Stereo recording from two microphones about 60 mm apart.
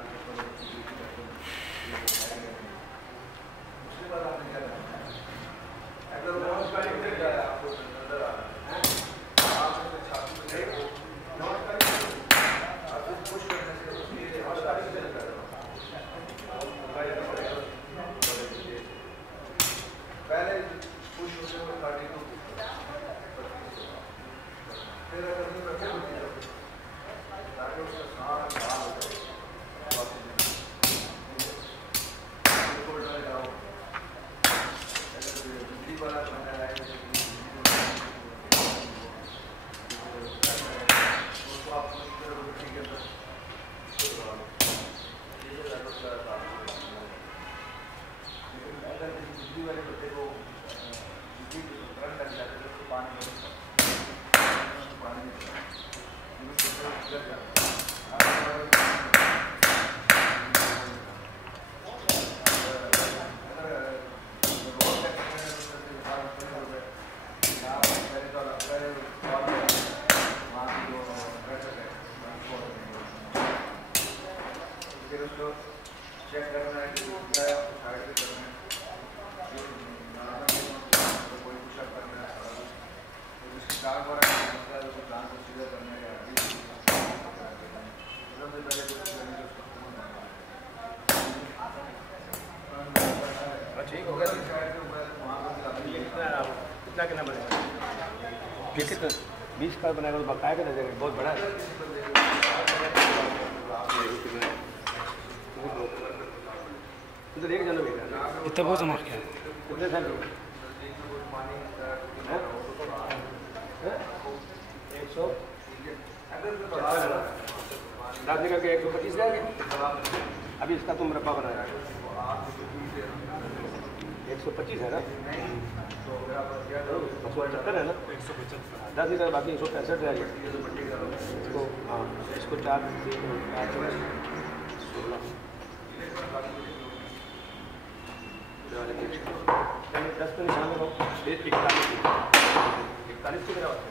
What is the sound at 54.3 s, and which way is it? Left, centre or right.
Chop, centre.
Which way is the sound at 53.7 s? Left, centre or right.
Centre.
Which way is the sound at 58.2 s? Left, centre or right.
Centre.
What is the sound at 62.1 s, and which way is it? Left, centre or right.
Hammer, centre.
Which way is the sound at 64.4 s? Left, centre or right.
Centre.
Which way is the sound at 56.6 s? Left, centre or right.
Centre.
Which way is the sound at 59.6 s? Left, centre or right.
Centre.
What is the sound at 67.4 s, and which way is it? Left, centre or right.
Hammer, centre.